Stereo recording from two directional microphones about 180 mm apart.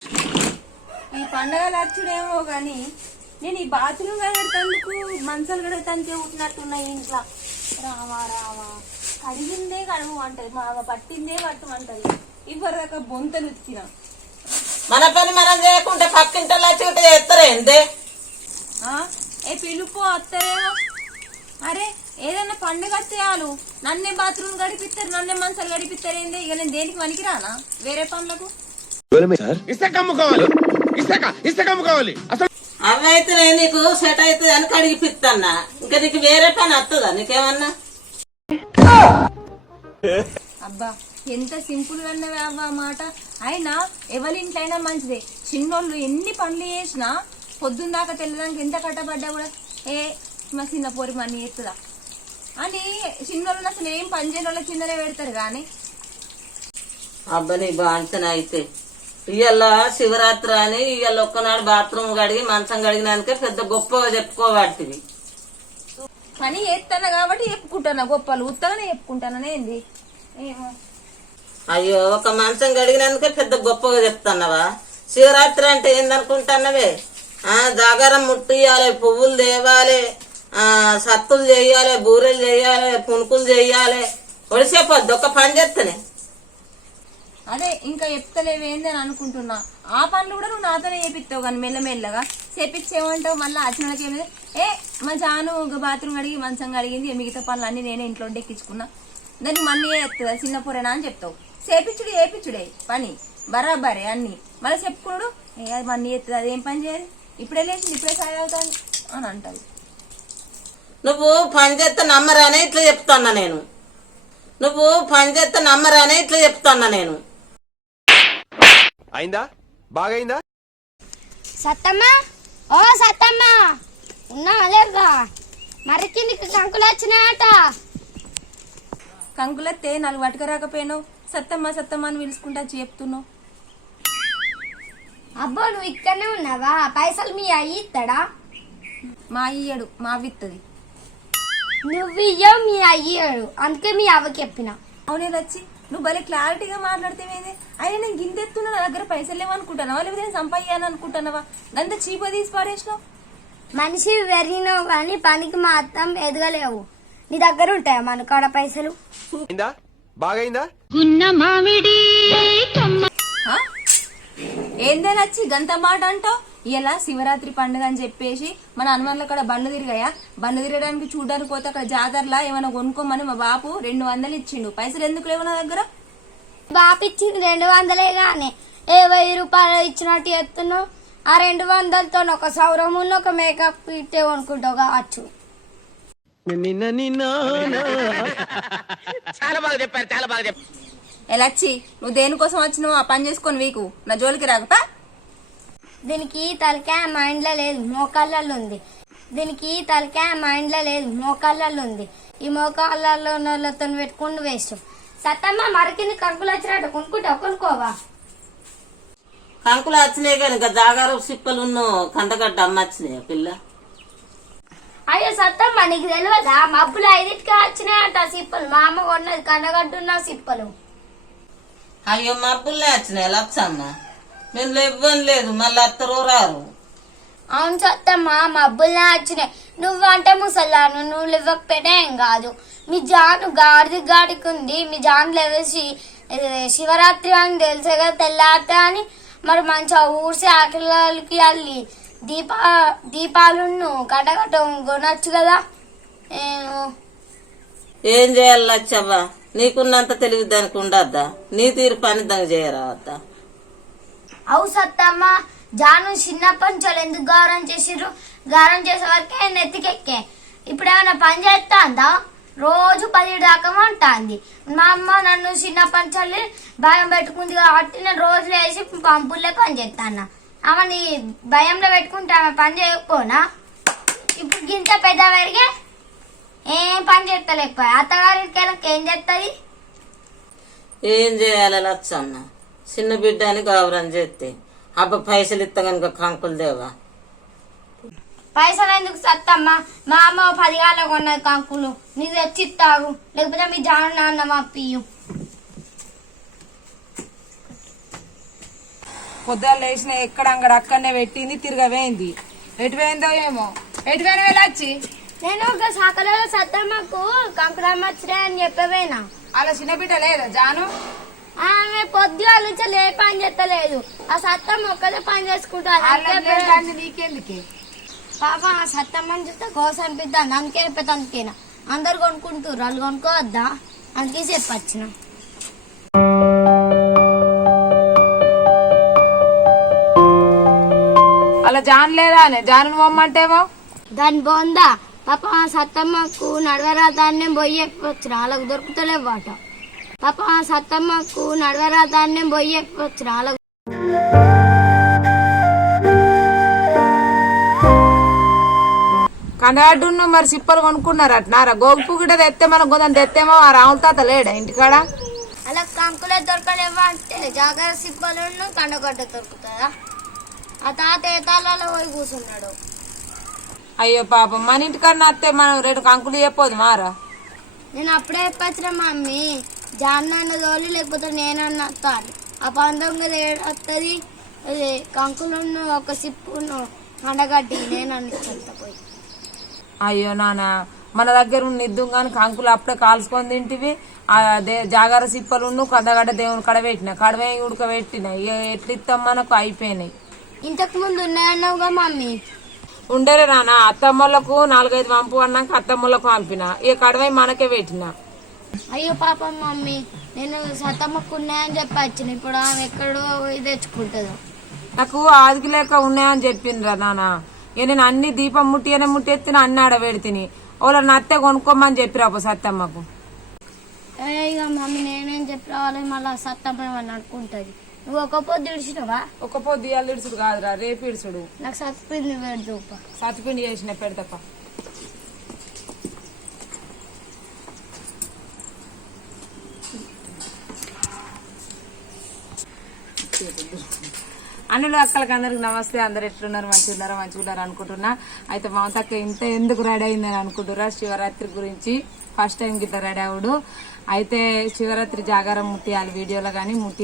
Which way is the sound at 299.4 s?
30° left (ahead or behind).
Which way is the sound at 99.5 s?
Centre (ahead or behind).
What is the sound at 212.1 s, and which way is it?
A woman's voice, 25° left (ahead or behind).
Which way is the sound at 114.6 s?
5° left (ahead or behind).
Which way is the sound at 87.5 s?
25° left (ahead or behind).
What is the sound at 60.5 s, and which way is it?
A woman's voice, 20° left (ahead or behind).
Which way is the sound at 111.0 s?
5° left (ahead or behind).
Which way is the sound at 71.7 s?
5° left (ahead or behind).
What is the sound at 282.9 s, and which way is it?
A woman's voice, 5° left (ahead or behind).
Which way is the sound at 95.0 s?
20° left (ahead or behind).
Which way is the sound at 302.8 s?
50° left (ahead or behind).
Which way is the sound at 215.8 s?
5° left (ahead or behind).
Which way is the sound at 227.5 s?
Centre (ahead or behind).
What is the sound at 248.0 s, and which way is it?
A woman's voice, 10° left (ahead or behind).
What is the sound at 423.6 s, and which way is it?
A woman's voice, 25° left (ahead or behind).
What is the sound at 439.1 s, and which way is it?
A woman's voice, 30° left (ahead or behind).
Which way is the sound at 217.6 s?
15° left (ahead or behind).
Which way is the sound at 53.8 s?
5° left (ahead or behind).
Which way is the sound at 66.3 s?
30° left (ahead or behind).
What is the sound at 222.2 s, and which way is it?
A woman's voice, centre (ahead or behind).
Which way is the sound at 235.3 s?
Centre (ahead or behind).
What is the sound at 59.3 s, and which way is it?
A woman's voice, 20° left (ahead or behind).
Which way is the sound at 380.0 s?
15° left (ahead or behind).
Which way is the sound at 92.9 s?
25° left (ahead or behind).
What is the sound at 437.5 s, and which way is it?
Speech, 15° left (ahead or behind).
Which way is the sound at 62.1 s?
Centre (ahead or behind).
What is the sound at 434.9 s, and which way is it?
Speech, 10° left (ahead or behind).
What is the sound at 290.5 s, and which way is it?
A woman's voice, 10° left (ahead or behind).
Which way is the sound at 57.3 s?
15° left (ahead or behind).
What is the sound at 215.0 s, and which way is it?
A woman's voice, 20° left (ahead or behind).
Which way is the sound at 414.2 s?
65° left (ahead or behind).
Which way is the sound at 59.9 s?
10° left (ahead or behind).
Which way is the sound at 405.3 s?
20° left (ahead or behind).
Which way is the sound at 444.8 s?
30° left (ahead or behind).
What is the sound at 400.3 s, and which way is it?
Speech, 20° left (ahead or behind).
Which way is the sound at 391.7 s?
20° left (ahead or behind).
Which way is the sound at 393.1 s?
20° left (ahead or behind).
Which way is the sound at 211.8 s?
10° left (ahead or behind).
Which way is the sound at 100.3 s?
15° left (ahead or behind).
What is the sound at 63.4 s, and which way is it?
A woman's voice, 20° left (ahead or behind).